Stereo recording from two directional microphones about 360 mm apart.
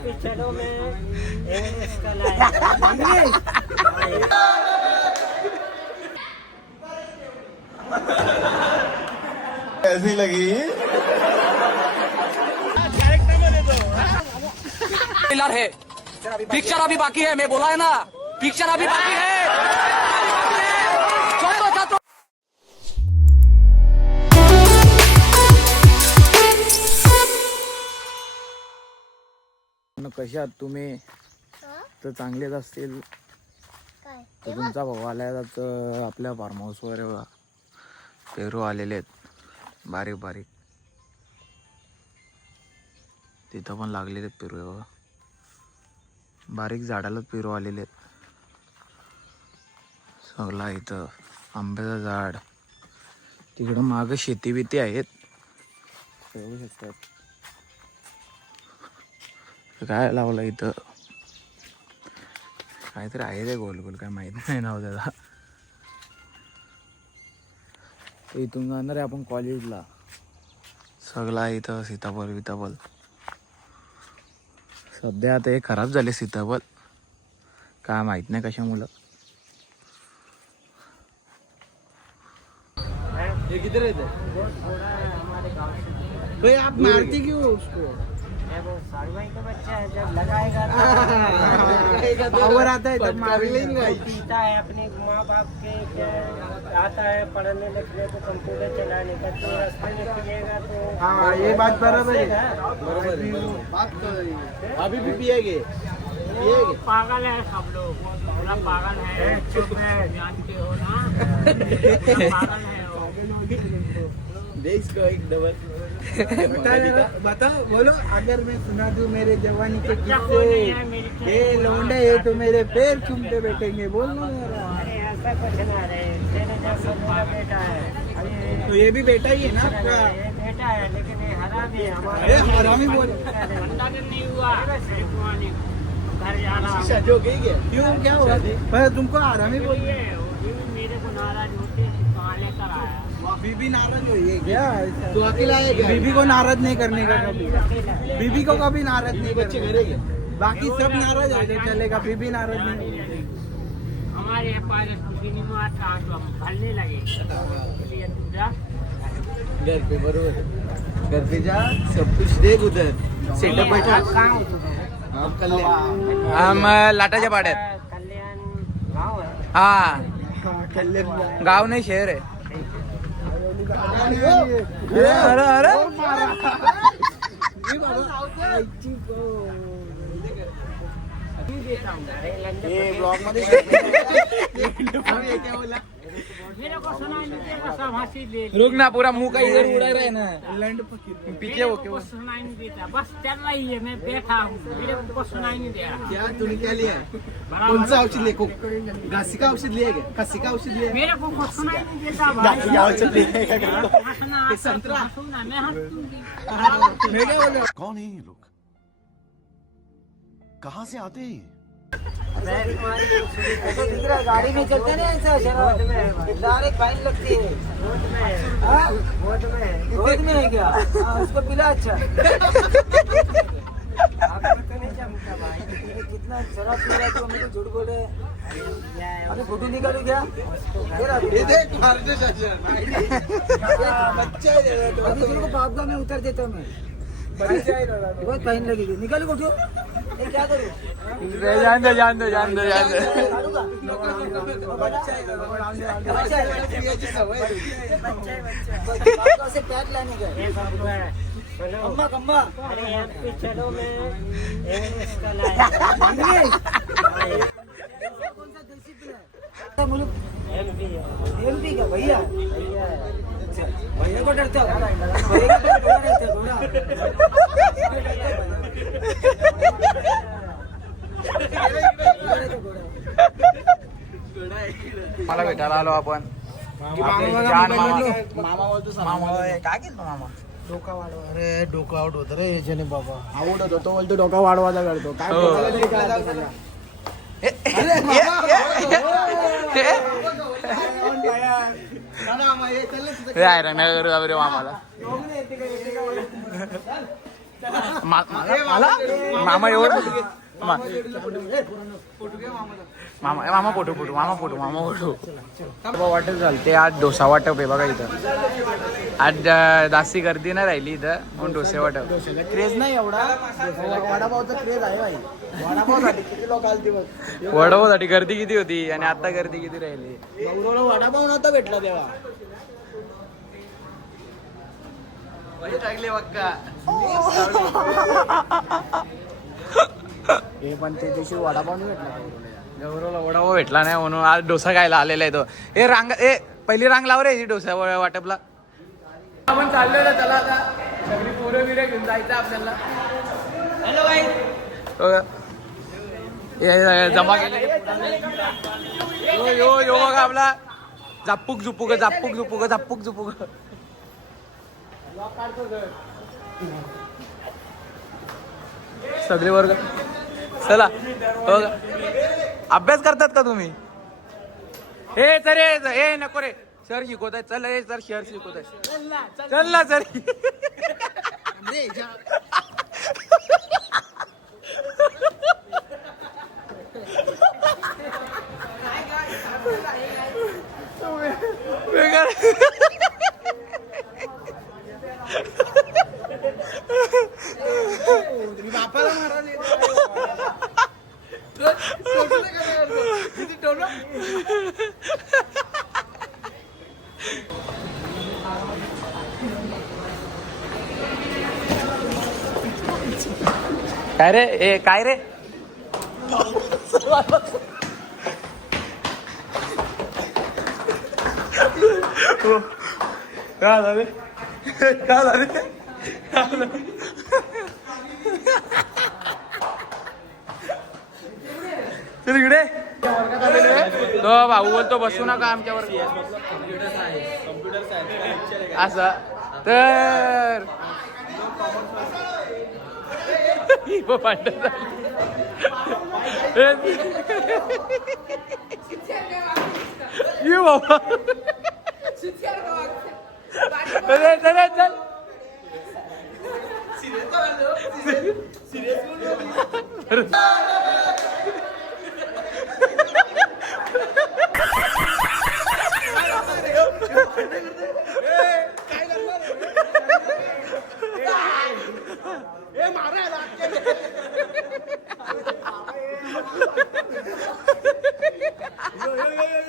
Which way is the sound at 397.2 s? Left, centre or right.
Centre.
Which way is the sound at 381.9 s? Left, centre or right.
Right.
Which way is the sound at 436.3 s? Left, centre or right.
Centre.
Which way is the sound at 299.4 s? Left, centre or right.
Centre.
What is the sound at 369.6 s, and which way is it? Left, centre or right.
A man's voice, centre.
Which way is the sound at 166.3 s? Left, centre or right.
Centre.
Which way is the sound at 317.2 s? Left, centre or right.
Centre.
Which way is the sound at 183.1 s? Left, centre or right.
Centre.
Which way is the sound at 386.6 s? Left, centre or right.
Centre.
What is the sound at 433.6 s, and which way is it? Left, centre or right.
Speech, centre.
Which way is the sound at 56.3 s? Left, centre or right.
Centre.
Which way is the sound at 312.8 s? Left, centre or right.
Centre.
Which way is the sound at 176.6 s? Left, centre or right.
Centre.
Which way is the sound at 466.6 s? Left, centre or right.
Centre.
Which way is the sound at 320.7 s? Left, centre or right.
Left.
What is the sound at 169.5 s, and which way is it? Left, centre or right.
Speech, centre.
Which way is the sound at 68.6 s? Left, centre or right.
Left.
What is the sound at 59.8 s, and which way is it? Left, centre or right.
Speech, centre.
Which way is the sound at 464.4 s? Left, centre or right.
Centre.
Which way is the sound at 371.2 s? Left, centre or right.
Centre.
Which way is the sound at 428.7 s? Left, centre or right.
Centre.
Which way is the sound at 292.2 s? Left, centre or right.
Centre.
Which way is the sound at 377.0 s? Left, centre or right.
Centre.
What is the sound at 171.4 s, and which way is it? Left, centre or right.
Speech, centre.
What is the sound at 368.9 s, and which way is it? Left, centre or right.
Speech, centre.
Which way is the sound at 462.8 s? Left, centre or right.
Centre.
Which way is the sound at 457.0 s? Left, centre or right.
Centre.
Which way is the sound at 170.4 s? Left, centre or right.
Centre.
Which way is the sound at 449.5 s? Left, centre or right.
Centre.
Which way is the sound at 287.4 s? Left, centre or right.
Centre.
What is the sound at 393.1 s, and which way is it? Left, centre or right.
Whimper, centre.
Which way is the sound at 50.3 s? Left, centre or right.
Centre.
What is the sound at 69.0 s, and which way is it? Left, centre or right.
Speech, centre.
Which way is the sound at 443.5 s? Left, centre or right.
Centre.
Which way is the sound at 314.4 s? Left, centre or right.
Centre.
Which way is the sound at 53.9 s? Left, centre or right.
Centre.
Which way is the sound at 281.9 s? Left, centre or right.
Centre.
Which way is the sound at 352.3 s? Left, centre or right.
Centre.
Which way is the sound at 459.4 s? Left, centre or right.
Centre.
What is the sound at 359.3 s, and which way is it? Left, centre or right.
A man's voice, centre.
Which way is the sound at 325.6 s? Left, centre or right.
Centre.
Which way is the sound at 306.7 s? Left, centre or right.
Centre.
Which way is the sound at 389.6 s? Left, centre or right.
Centre.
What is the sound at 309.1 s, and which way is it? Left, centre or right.
Speech, centre.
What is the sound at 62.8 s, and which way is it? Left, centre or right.
Speech, centre.